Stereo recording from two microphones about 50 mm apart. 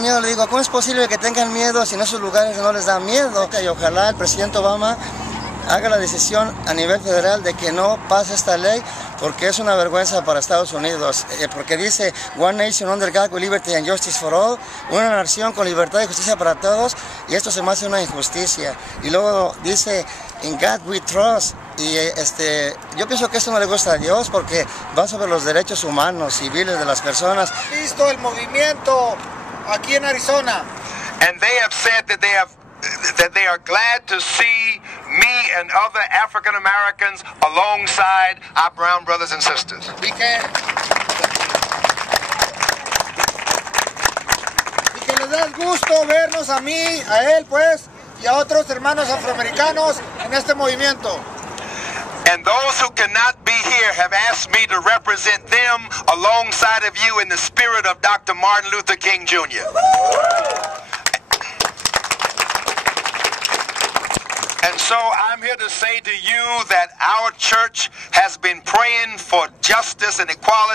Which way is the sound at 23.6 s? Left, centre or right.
Centre.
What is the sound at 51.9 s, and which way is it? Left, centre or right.
A man's voice, centre.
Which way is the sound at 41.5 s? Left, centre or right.
Left.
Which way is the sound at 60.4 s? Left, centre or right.
Left.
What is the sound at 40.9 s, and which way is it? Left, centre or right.
Applause, left.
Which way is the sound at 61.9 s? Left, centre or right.
Left.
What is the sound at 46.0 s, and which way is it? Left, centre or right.
Speech, centre.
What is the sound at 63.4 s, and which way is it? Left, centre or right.
Applause, centre.